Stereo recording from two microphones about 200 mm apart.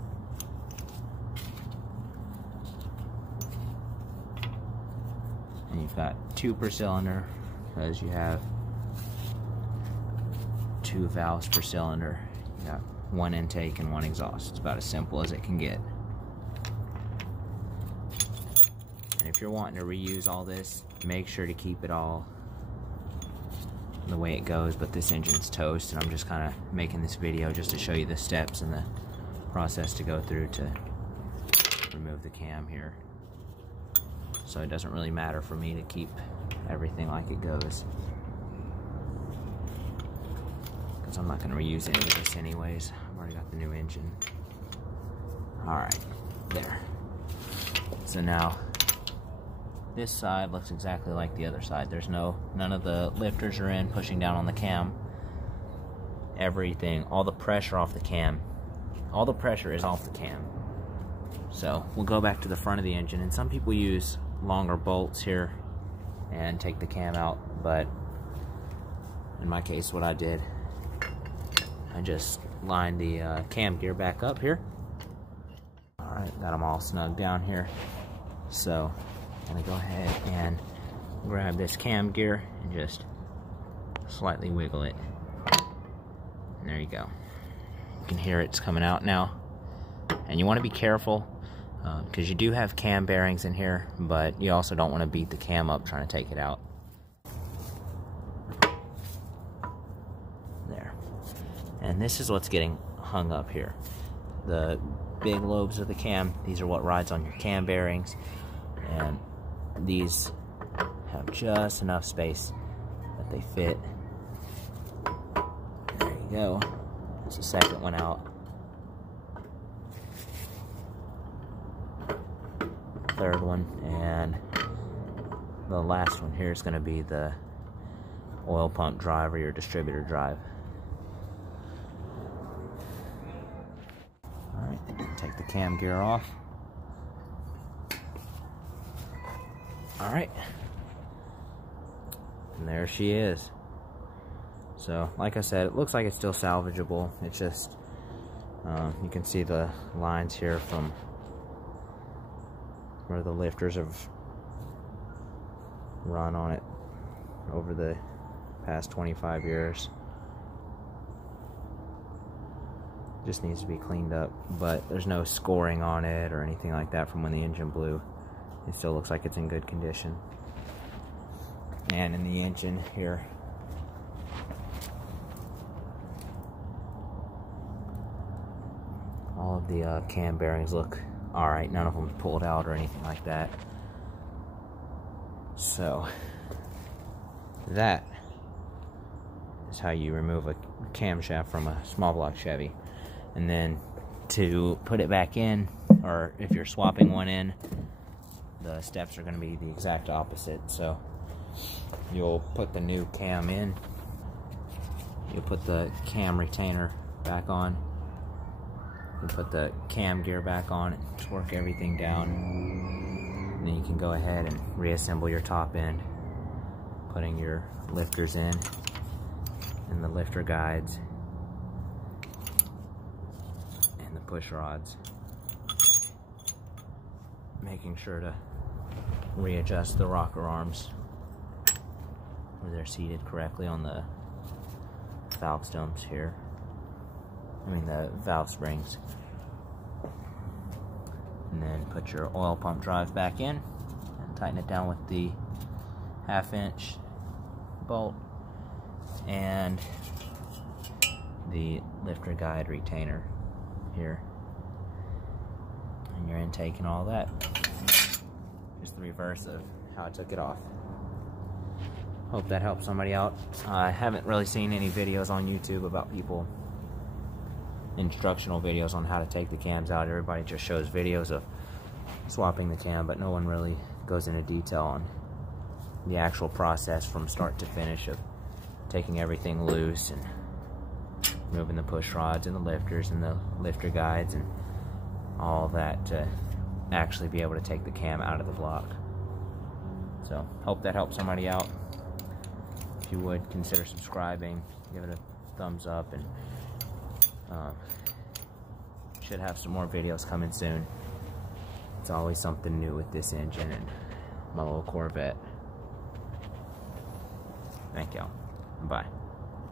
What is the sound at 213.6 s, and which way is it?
Speech, 25° left (ahead or behind).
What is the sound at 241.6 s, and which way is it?
Speech, centre (ahead or behind).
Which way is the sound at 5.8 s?
5° right (ahead or behind).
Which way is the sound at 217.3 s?
15° left (ahead or behind).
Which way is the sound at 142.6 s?
10° left (ahead or behind).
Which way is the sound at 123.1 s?
10° right (ahead or behind).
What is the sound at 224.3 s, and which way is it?
Cutlery, 10° left (ahead or behind).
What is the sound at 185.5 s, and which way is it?
Speech, 10° left (ahead or behind).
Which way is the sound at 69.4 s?
20° left (ahead or behind).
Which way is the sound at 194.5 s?
Centre (ahead or behind).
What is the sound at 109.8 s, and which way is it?
Speech, 10° right (ahead or behind).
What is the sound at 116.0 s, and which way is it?
Dishes, 15° right (ahead or behind).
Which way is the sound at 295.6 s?
10° left (ahead or behind).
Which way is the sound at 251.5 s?
5° left (ahead or behind).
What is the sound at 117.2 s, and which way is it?
Speech, 15° right (ahead or behind).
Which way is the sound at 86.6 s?
5° left (ahead or behind).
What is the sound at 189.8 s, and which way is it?
Speech, 5° left (ahead or behind).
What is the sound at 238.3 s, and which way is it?
Speech, 10° left (ahead or behind).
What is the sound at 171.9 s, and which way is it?
Speech, 10° left (ahead or behind).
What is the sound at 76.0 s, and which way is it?
Speech, 20° left (ahead or behind).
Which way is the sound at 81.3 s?
10° left (ahead or behind).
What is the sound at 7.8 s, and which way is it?
Speech, 20° right (ahead or behind).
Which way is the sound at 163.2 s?
5° left (ahead or behind).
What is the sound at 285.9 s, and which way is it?
Vehicle, 10° left (ahead or behind).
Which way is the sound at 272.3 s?
15° left (ahead or behind).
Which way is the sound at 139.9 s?
Centre (ahead or behind).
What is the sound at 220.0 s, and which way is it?
Cutlery, 10° left (ahead or behind).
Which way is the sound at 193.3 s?
5° left (ahead or behind).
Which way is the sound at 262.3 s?
10° right (ahead or behind).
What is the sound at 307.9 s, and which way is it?
Speech, 5° left (ahead or behind).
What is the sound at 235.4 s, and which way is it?
Cutlery, 10° left (ahead or behind).